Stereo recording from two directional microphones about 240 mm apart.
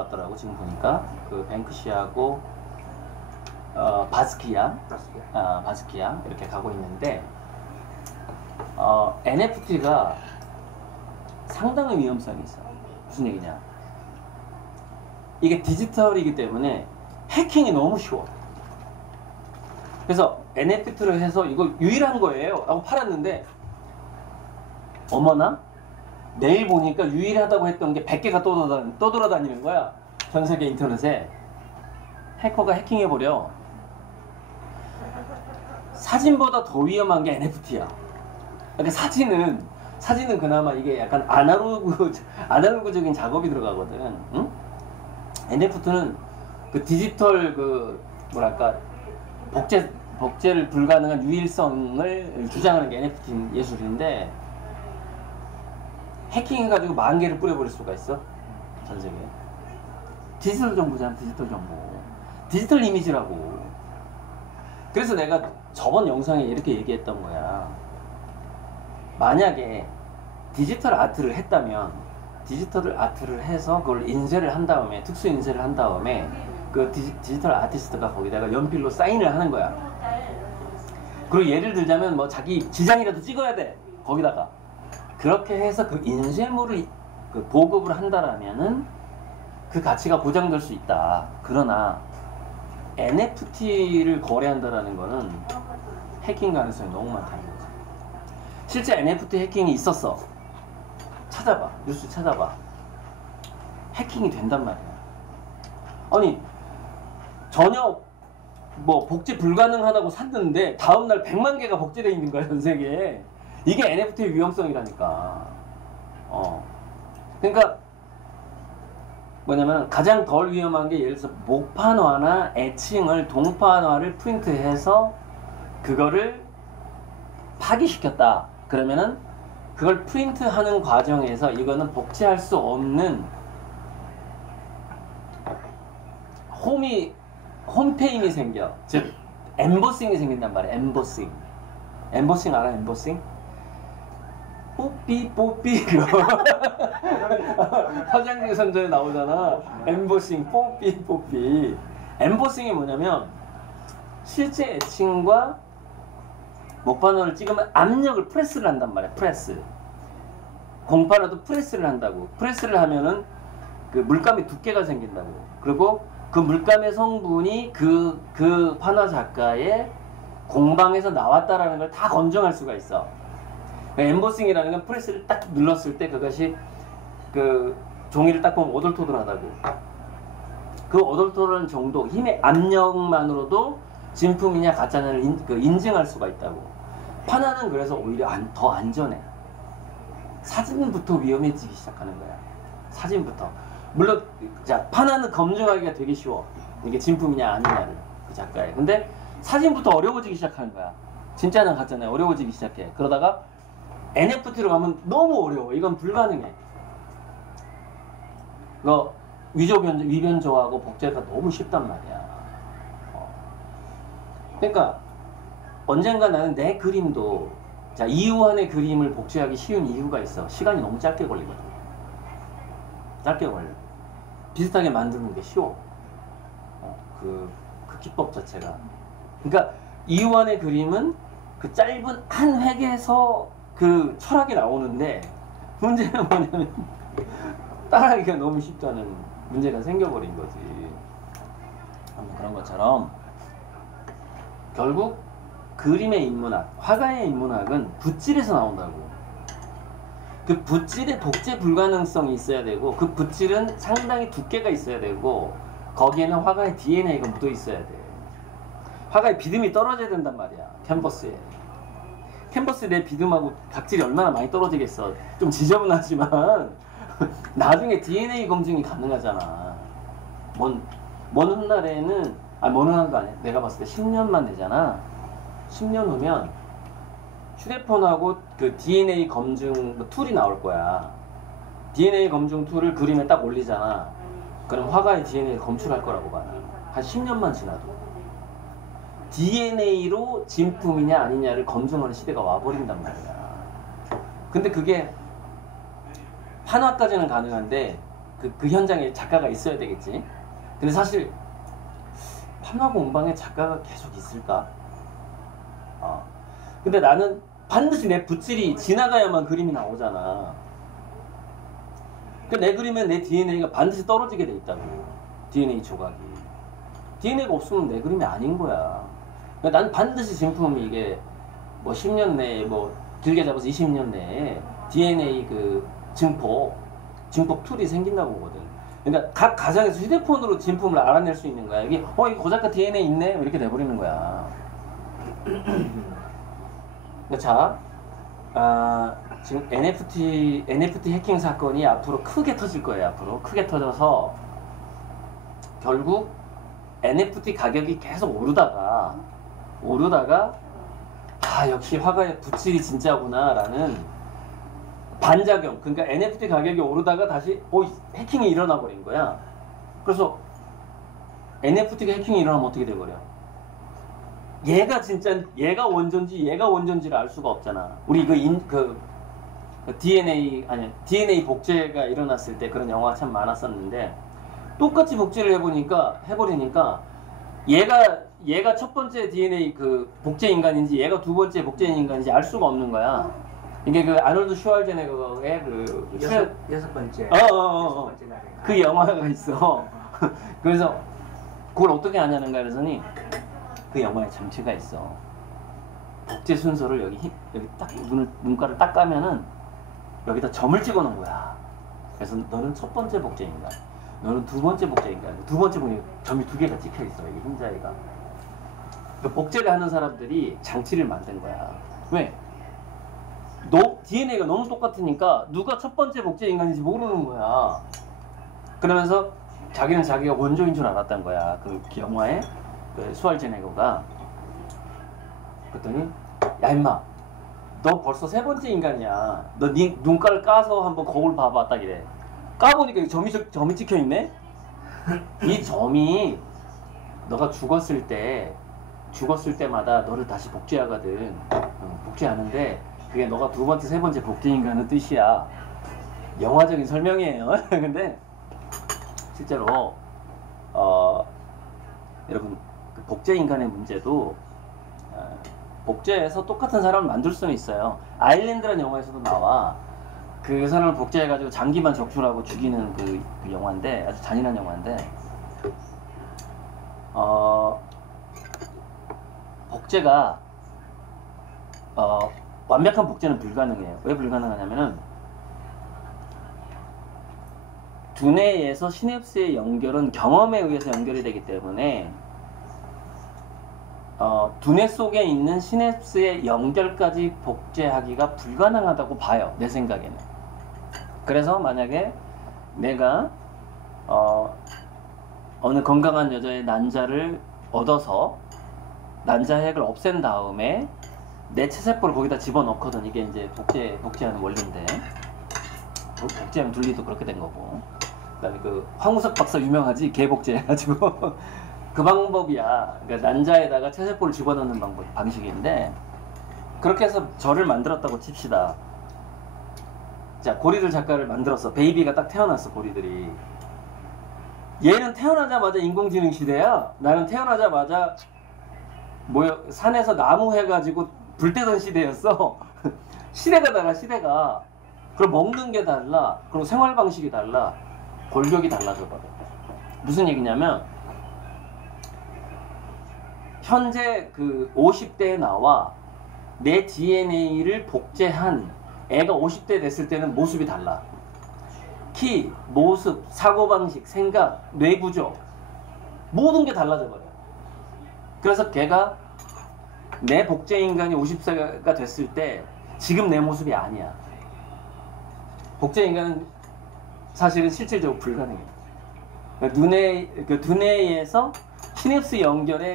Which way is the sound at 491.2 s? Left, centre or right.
Right.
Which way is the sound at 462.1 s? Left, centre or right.
Right.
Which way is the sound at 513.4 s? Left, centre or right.
Right.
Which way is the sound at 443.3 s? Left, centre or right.
Right.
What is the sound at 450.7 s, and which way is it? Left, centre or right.
Speech, right.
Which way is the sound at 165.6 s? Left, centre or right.
Right.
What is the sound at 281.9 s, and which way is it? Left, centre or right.
A man's voice, right.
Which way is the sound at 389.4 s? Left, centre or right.
Right.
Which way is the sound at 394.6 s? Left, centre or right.
Right.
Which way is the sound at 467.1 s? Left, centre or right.
Right.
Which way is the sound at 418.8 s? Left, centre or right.
Right.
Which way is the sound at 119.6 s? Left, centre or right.
Right.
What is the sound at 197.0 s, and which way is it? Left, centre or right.
Speech, right.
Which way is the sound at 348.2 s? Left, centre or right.
Right.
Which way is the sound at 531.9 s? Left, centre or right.
Right.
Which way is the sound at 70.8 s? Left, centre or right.
Right.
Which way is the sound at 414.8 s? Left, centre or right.
Right.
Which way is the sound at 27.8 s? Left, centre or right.
Right.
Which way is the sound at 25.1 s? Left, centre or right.
Right.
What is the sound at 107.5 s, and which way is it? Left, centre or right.
Speech, right.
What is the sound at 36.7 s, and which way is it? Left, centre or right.
Speech, right.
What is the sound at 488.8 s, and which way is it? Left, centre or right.
Speech, right.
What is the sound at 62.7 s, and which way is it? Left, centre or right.
Speech, right.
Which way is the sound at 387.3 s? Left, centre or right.
Right.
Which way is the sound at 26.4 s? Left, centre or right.
Right.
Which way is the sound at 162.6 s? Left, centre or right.
Right.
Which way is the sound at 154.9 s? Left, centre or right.
Right.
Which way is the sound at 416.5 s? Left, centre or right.
Right.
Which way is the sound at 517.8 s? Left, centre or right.
Right.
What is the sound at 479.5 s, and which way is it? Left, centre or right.
Speech, right.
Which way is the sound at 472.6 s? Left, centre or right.
Right.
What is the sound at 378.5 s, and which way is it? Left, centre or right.
Speech, centre.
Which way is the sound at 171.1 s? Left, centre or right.
Right.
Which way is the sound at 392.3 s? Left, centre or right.
Right.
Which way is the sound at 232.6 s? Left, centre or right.
Right.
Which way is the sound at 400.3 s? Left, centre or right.
Right.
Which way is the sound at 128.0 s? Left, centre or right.
Right.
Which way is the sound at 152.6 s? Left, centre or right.
Right.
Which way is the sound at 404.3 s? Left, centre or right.
Right.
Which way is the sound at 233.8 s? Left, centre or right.
Right.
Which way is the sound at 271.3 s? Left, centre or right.
Right.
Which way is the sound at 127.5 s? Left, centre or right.
Right.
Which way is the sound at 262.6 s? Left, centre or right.
Right.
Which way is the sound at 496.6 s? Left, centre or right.
Centre.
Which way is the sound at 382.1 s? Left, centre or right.
Right.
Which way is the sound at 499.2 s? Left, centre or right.
Right.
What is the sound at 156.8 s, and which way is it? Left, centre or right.
Speech, right.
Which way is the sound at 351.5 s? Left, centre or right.
Right.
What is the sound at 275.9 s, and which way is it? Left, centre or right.
Speech, right.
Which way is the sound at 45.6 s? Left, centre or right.
Right.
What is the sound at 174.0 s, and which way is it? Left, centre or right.
Speech, right.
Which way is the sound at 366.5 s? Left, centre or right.
Right.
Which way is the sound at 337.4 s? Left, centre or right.
Right.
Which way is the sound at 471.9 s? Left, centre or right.
Right.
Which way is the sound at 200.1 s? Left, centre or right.
Right.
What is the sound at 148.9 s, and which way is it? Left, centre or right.
Speech, right.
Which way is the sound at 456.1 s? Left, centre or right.
Right.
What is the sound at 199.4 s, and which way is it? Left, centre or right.
Speech, right.